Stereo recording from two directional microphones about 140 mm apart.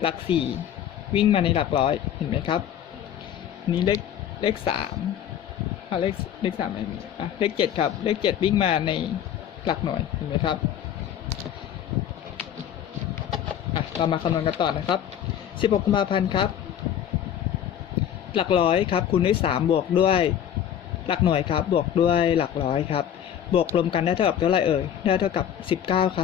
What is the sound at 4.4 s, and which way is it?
Speech, 40° left (ahead or behind).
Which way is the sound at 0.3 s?
40° left (ahead or behind).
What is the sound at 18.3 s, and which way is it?
A man's voice, 40° left (ahead or behind).